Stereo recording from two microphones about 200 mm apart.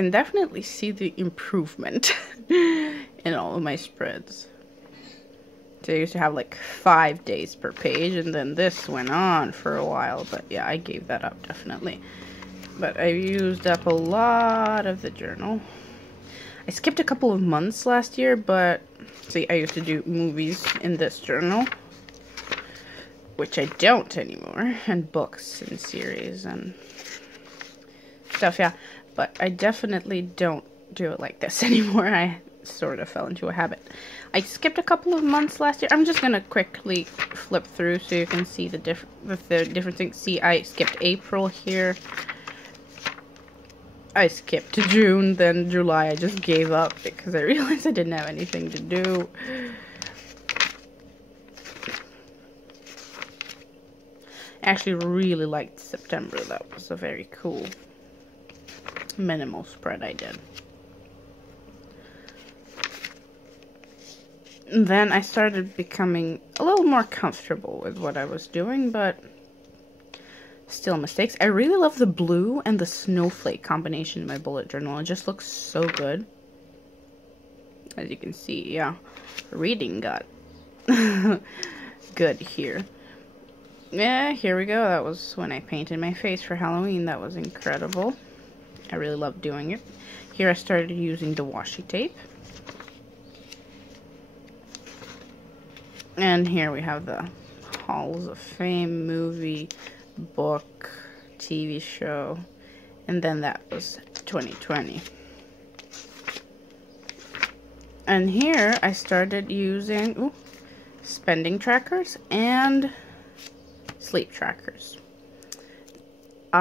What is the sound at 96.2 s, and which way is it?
Speech, 10° left (ahead or behind).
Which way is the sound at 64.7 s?
10° left (ahead or behind).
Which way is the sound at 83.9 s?
5° left (ahead or behind).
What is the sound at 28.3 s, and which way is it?
Speech, 5° left (ahead or behind).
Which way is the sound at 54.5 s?
10° left (ahead or behind).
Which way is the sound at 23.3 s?
5° left (ahead or behind).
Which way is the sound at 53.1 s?
15° right (ahead or behind).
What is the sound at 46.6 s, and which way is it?
A woman's voice, 10° left (ahead or behind).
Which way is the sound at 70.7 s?
10° left (ahead or behind).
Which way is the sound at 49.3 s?
10° left (ahead or behind).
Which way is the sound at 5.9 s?
5° left (ahead or behind).